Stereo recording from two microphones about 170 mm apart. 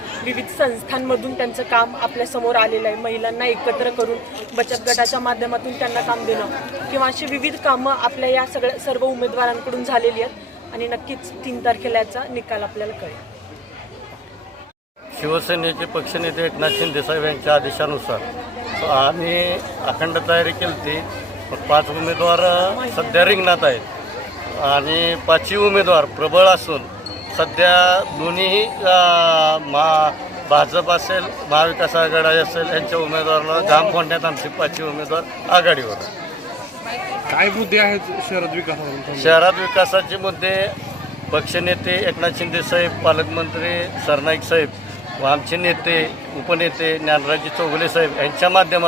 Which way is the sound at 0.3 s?
15° right (ahead or behind).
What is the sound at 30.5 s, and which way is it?
Speech, 20° right (ahead or behind).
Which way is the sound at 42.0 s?
15° right (ahead or behind).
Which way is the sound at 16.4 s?
15° right (ahead or behind).